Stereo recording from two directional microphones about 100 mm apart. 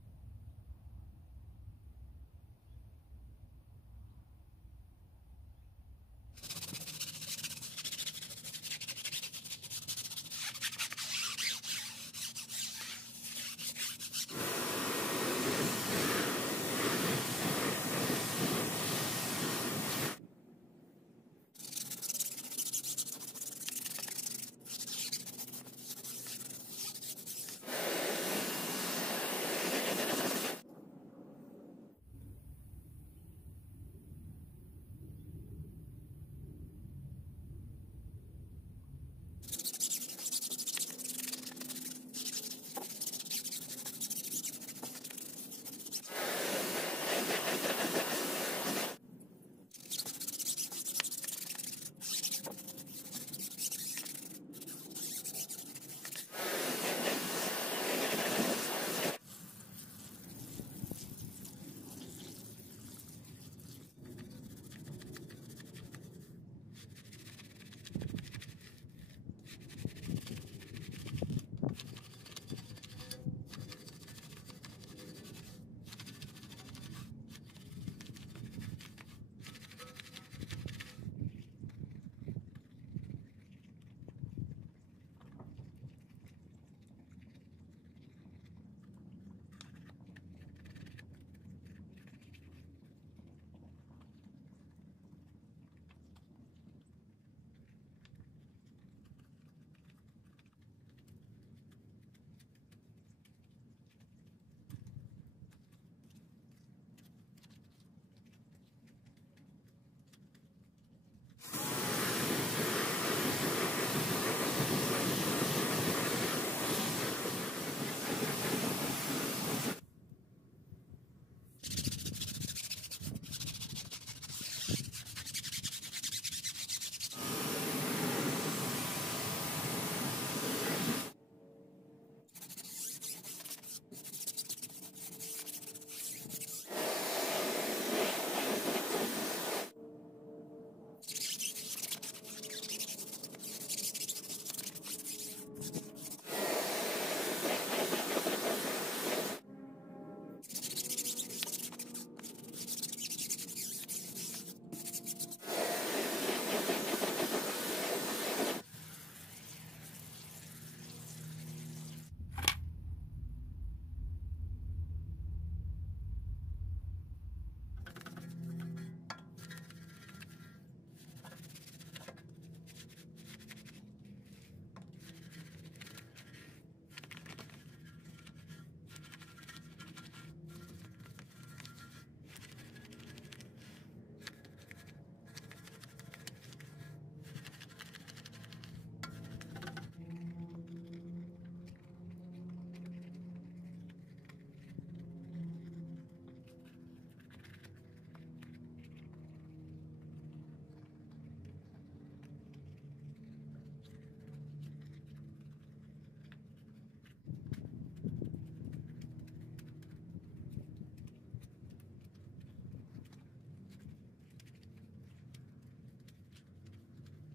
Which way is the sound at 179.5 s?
5° left (ahead or behind).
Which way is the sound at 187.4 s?
Centre (ahead or behind).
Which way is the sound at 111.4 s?
25° left (ahead or behind).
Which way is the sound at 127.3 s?
5° left (ahead or behind).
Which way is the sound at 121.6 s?
5° left (ahead or behind).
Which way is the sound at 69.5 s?
5° left (ahead or behind).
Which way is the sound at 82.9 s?
5° left (ahead or behind).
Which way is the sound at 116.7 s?
Centre (ahead or behind).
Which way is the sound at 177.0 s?
10° left (ahead or behind).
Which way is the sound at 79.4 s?
Centre (ahead or behind).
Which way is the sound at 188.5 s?
Centre (ahead or behind).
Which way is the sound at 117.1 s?
5° left (ahead or behind).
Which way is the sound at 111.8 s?
5° left (ahead or behind).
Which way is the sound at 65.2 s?
5° left (ahead or behind).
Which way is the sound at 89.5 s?
5° left (ahead or behind).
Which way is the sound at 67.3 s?
10° left (ahead or behind).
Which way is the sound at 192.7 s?
5° left (ahead or behind).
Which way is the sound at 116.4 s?
20° left (ahead or behind).